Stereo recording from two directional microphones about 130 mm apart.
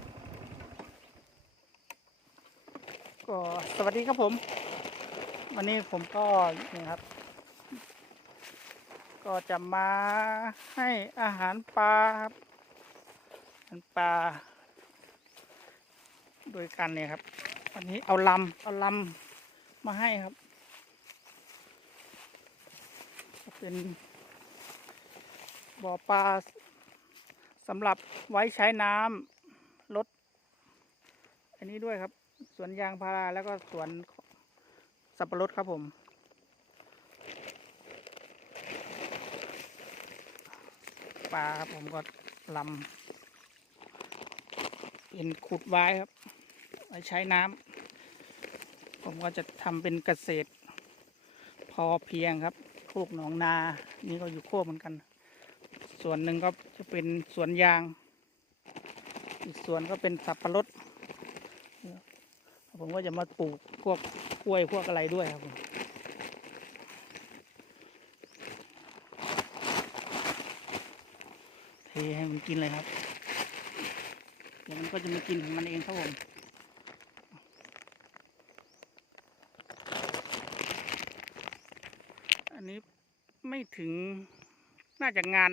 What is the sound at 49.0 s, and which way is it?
Speech, 55° left (ahead or behind).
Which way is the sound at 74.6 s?
75° left (ahead or behind).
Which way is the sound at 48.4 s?
85° left.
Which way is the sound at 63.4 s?
45° left (ahead or behind).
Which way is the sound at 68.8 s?
40° left (ahead or behind).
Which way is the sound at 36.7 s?
55° left (ahead or behind).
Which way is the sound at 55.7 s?
50° left (ahead or behind).